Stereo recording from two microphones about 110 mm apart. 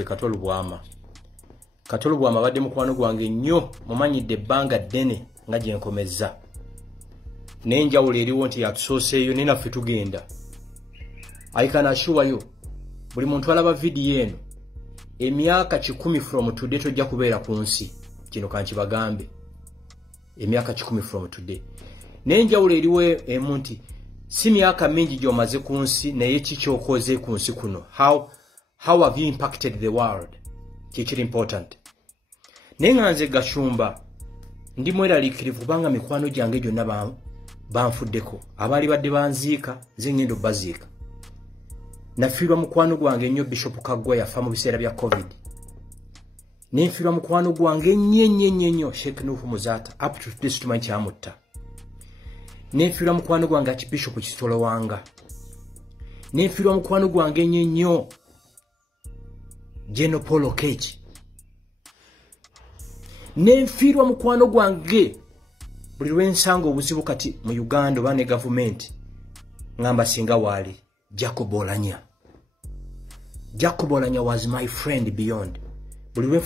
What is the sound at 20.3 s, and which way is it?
A man's voice, 35° right (ahead or behind).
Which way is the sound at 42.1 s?
30° right (ahead or behind).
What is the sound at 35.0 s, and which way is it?
Speech, 30° right (ahead or behind).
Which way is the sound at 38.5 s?
35° right (ahead or behind).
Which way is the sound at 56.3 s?
35° right (ahead or behind).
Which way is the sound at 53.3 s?
30° right (ahead or behind).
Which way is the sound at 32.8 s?
35° right (ahead or behind).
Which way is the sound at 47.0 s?
30° right (ahead or behind).